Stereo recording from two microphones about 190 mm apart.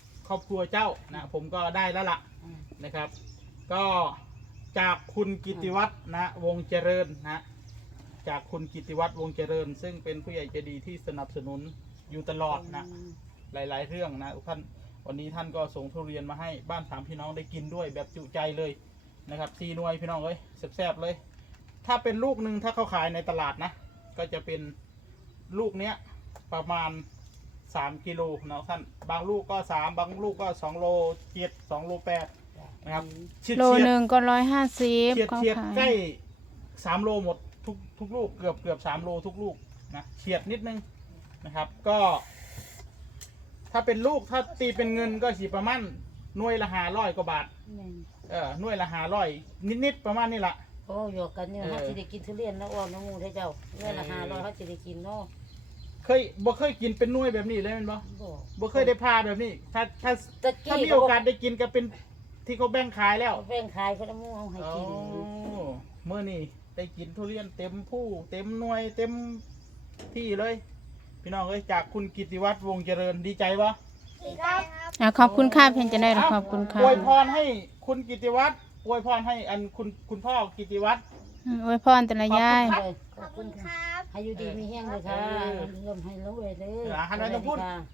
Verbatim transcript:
ครอบครัวเจ้านะผมก็ได้แล้วล่ะนะครับก็จากคุณกิติวัฒน์นะวงเจริญนะจากคุณกิติวัฒน์วงเจริญซึ่งเป็นผู้ใหญ่ใจดีที่สนับสนุนอยู่ตลอดนะหลายๆเรื่องนะท่านวันนี้ท่านก็ส่งทุเรียนมาให้บ้านสามพี่น้องได้กินด้วยแบบจุใจเลยนะครับซีหน่วยพี่น้องเอ้ยแซ่บๆเลยถ้าเป็นลูกหนึ่งถ้าเขาขายในตลาดนะก็จะเป็นลูกเนี้ยประมาณสามกิโลนะท่านบางลูกก็สามบางลูกก็สองโลเจ็ดสองโลแปดนะครับโลหนึ่งก็ร้อยห้าสิบเฉียดเฉียดใกล้สามโลหมดทุกทุกลูกเกือบเกือบสามโลทุกลูกนะเฉียดนิดนึงนะครับก็ถ้าเป็นลูกถ้าตีเป็นเงินก็สิประมาณหน่วยละห้าร้อยกว่าบาทเออหน่วยละห้าร้อยนิดๆประมาณนี้ละโอ้ยกันเนี่ยเขาจะได้กินทุเรียนนะอ้อน้ำมูได้เจ้าหน่วยละห้าร้อยเขาจะได้กินเนาะเคยบ่เคยกินเป็นหน่วยแบบนี้เลยมั้ยบ่บ่เคยได้พาแบบนี้ถ้าถ้าถ้ามีโอกาสได้กินก็เป็นที่เขาแบ่งขายแล้วแบ่งขายเขาน้ำมูเอาให้กินเมื่อนี่ได้กินทุเรียนเต็มผู้เต็มหน่วยเต็มที่เลยพี่น้องเอ้ยจากคุณกิติวัฒน์วงเจริญดีใจปะดีใจครับขอบคุณค่ะเพียงจะได้ขอบคุณค่ะอวยพรให้คุณกิติวัฒน์อวยพรให้อันคุณคุณพ่อกิติวัฒน์อวยพรแต่ละย่ายขอบคุณครับให้อยู่ดีมีแห้งเลยค่ะลมให้ลงเลยเลยหันไปตรงพูด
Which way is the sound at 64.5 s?
10° right (ahead or behind).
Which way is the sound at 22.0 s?
10° right (ahead or behind).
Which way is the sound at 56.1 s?
15° right (ahead or behind).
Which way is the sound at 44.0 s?
15° right (ahead or behind).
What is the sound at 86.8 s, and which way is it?
Speech, 15° right (ahead or behind).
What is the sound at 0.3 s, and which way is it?
Speech, 15° right (ahead or behind).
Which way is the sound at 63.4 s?
5° left (ahead or behind).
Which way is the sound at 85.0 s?
15° right (ahead or behind).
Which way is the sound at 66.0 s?
15° right (ahead or behind).